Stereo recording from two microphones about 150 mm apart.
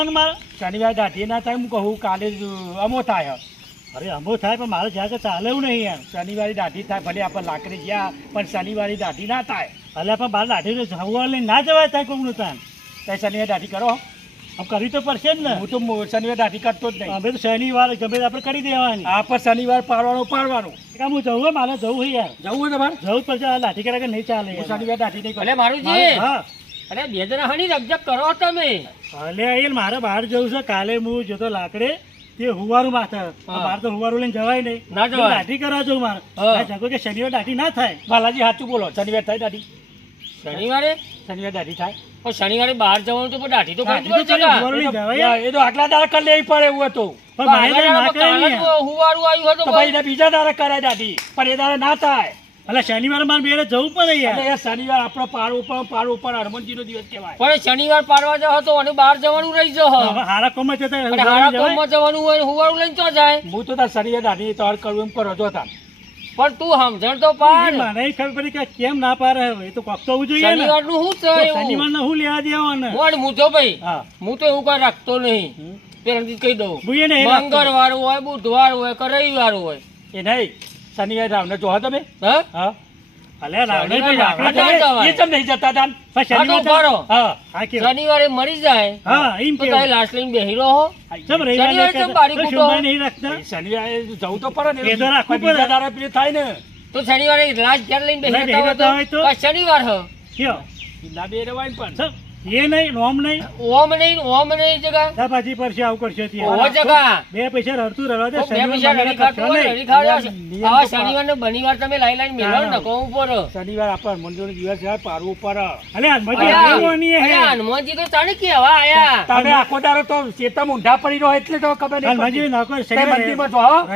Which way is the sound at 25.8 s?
10° right (ahead or behind).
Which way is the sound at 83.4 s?
5° right (ahead or behind).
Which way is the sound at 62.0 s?
25° right (ahead or behind).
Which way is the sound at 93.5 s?
5° left (ahead or behind).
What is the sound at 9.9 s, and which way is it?
Speech, 10° right (ahead or behind).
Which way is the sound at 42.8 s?
25° right (ahead or behind).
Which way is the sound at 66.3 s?
20° right (ahead or behind).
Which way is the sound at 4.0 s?
15° right (ahead or behind).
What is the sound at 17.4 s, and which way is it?
Speech, 15° right (ahead or behind).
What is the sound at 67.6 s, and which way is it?
Speech, centre (ahead or behind).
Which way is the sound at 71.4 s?
Centre (ahead or behind).